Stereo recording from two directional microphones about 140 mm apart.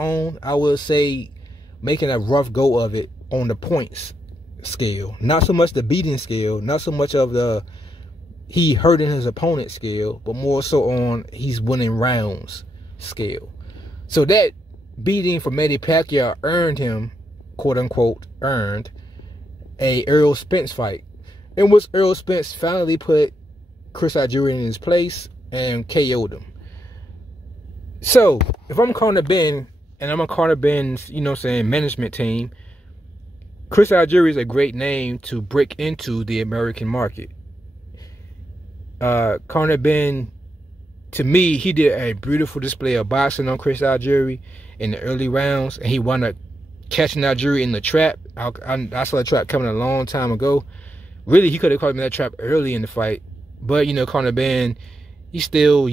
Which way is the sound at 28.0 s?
20° left (ahead or behind).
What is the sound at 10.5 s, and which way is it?
Speech, 45° left (ahead or behind).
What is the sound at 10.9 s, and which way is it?
Speech, 25° left (ahead or behind).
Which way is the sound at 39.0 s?
20° left (ahead or behind).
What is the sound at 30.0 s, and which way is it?
Speech, 10° left (ahead or behind).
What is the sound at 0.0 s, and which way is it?
Speech, 25° left (ahead or behind).